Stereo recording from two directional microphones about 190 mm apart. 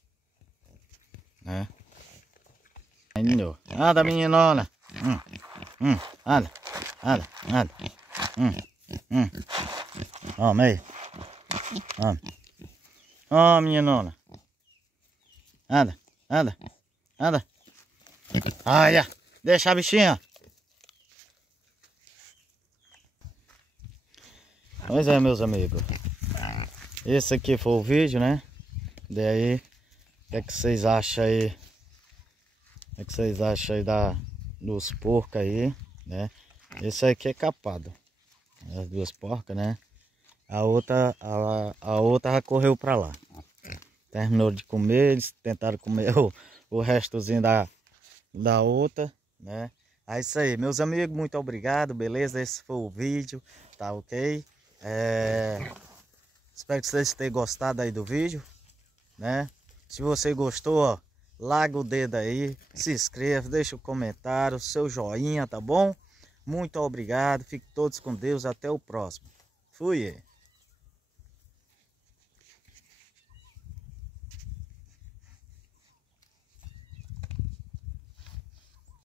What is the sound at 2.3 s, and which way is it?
Dog, 50° left (ahead or behind).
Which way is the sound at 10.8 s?
35° right (ahead or behind).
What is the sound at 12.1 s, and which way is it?
Speech, 15° right (ahead or behind).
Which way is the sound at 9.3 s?
25° right (ahead or behind).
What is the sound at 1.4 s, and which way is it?
Livestock, centre (ahead or behind).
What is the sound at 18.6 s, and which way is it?
Speech, 5° right (ahead or behind).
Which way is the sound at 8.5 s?
15° right (ahead or behind).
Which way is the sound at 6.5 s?
15° right (ahead or behind).